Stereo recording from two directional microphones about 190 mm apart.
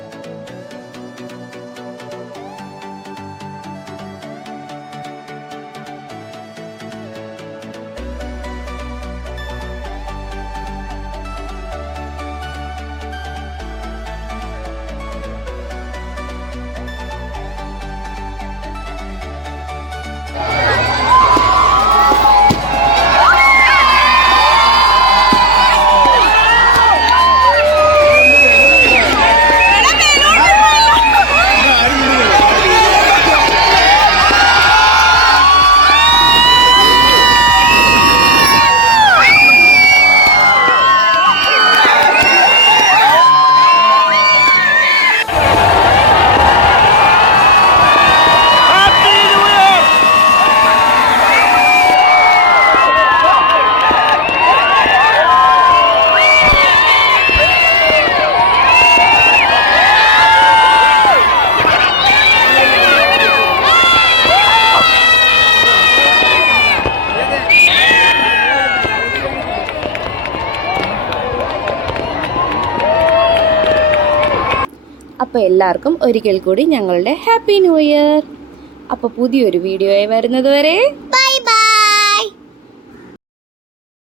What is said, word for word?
അപ്പോൾ എല്ലാവർക്കും ഒരിക്കൽ കൂടി ഞങ്ങളുടെ ഹാപ്പി ന്യൂ ഇയർ. അപ്പോൾ പുതിയൊരു വീഡിയോയിൽ വരുന്നത് വരെ ബൈ ബൈ.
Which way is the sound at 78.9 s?
30° right (ahead or behind).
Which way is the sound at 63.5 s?
35° left (ahead or behind).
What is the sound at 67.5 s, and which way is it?
Run, 35° left (ahead or behind).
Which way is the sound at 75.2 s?
20° right (ahead or behind).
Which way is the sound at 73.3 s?
60° left (ahead or behind).